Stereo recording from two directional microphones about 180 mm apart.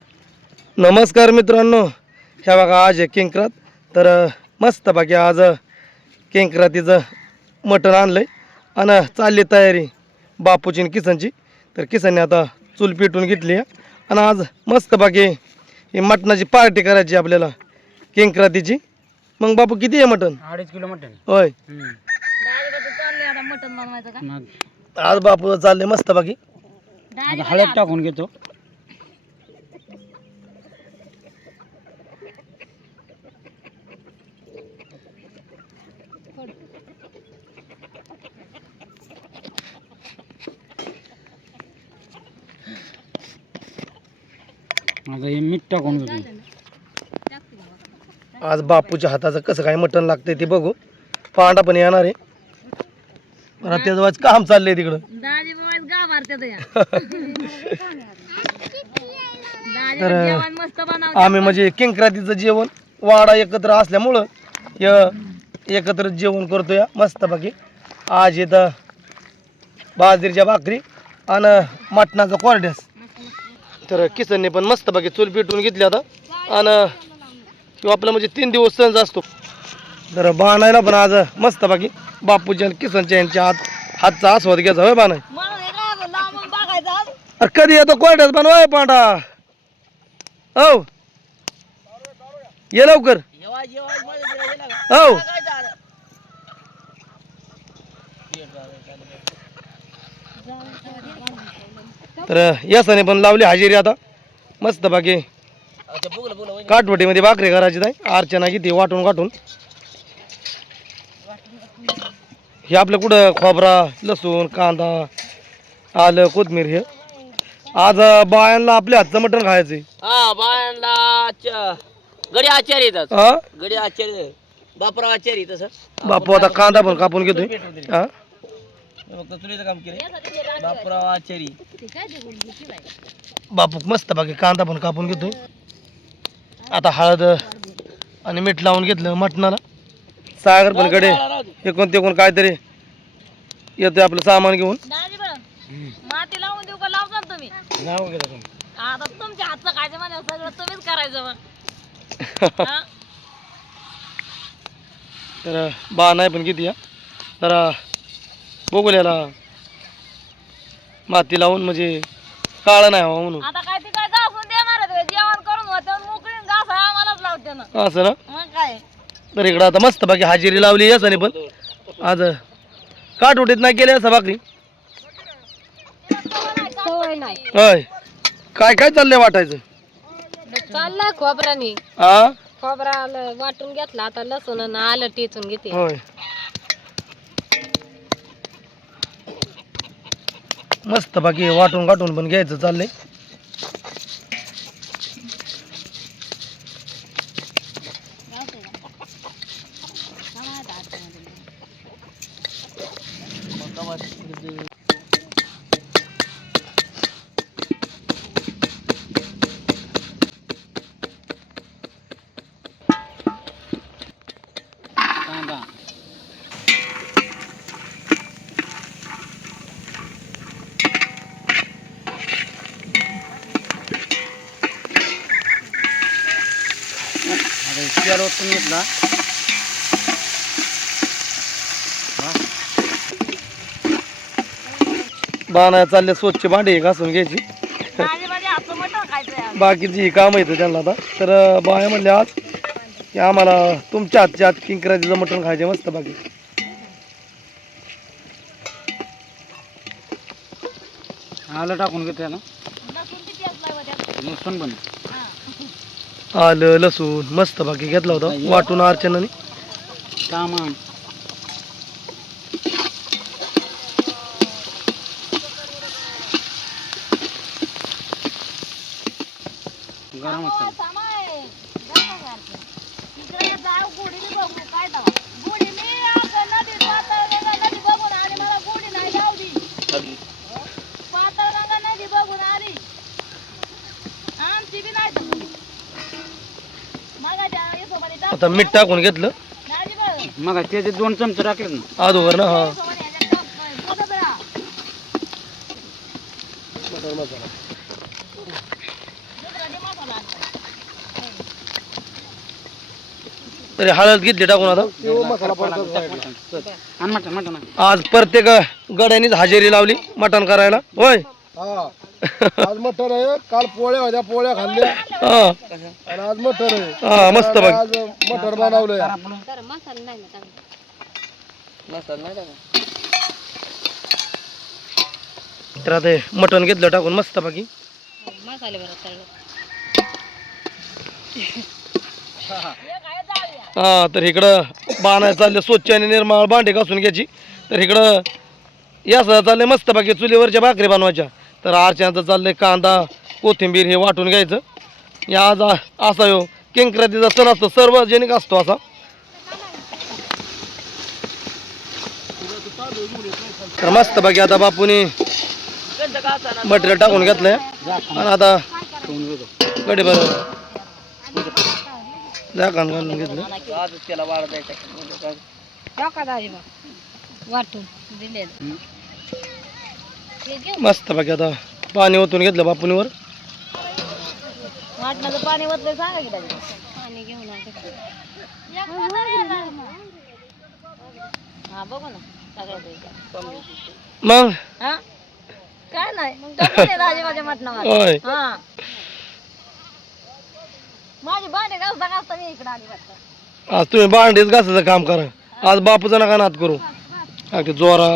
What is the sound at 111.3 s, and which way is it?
Stir, 35° right (ahead or behind).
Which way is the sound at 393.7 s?
10° right (ahead or behind).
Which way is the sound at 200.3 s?
45° left (ahead or behind).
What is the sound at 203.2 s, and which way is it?
Vehicle, 5° right (ahead or behind).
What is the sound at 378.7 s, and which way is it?
Speech, 35° left (ahead or behind).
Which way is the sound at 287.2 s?
55° left (ahead or behind).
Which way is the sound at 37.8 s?
40° right (ahead or behind).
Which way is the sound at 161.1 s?
5° right (ahead or behind).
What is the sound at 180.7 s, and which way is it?
Speech, 5° right (ahead or behind).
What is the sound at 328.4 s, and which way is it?
Speech, 40° right (ahead or behind).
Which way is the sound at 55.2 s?
60° right (ahead or behind).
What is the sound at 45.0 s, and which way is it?
Speech, 35° right (ahead or behind).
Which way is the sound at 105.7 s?
45° right (ahead or behind).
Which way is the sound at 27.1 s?
45° right (ahead or behind).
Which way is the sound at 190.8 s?
5° left (ahead or behind).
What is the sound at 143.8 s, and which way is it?
Speech, 10° right (ahead or behind).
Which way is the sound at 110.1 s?
55° right (ahead or behind).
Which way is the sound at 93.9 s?
15° left (ahead or behind).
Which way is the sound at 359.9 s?
Centre (ahead or behind).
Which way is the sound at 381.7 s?
10° left (ahead or behind).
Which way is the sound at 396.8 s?
45° left (ahead or behind).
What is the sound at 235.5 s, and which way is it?
Speech, centre (ahead or behind).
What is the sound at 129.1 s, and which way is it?
Speech, 55° left (ahead or behind).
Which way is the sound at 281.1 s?
55° left (ahead or behind).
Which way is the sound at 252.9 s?
50° left (ahead or behind).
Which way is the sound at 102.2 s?
5° right (ahead or behind).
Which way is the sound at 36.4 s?
75° left (ahead or behind).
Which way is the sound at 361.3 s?
5° right (ahead or behind).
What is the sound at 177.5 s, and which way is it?
Speech, 5° right (ahead or behind).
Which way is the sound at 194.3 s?
65° right (ahead or behind).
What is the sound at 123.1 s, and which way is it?
A man's voice, 10° right (ahead or behind).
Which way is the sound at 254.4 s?
Centre (ahead or behind).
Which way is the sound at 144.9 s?
15° left (ahead or behind).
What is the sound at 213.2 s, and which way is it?
Music, 5° right (ahead or behind).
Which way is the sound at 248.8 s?
40° right (ahead or behind).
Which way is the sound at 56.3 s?
60° right (ahead or behind).